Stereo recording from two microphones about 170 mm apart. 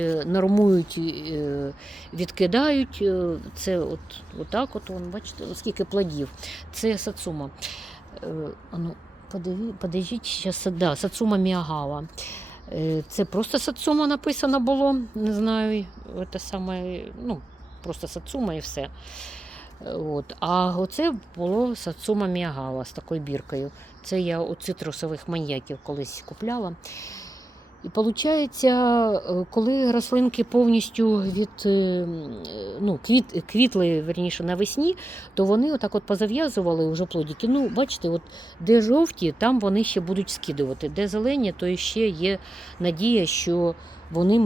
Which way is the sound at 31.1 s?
20° left (ahead or behind).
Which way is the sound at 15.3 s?
Centre (ahead or behind).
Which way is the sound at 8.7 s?
25° left (ahead or behind).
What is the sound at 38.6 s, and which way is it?
Speech, 20° left (ahead or behind).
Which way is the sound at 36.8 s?
30° left (ahead or behind).